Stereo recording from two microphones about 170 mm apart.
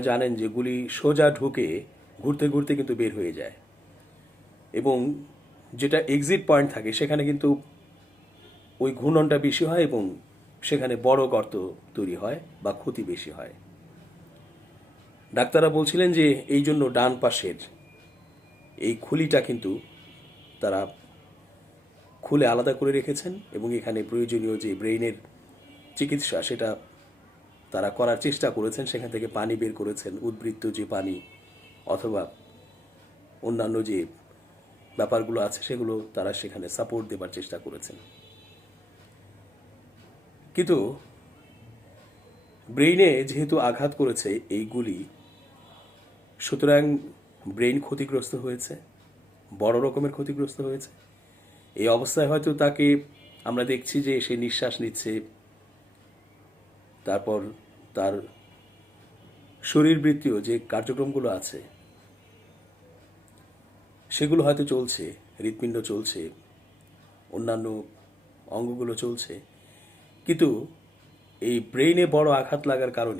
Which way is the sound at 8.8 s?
10° left (ahead or behind).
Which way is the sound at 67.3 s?
10° left (ahead or behind).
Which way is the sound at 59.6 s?
10° left (ahead or behind).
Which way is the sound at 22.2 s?
15° left (ahead or behind).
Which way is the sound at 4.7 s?
15° left (ahead or behind).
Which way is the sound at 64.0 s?
15° left (ahead or behind).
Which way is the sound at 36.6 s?
15° left (ahead or behind).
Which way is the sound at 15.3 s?
10° left (ahead or behind).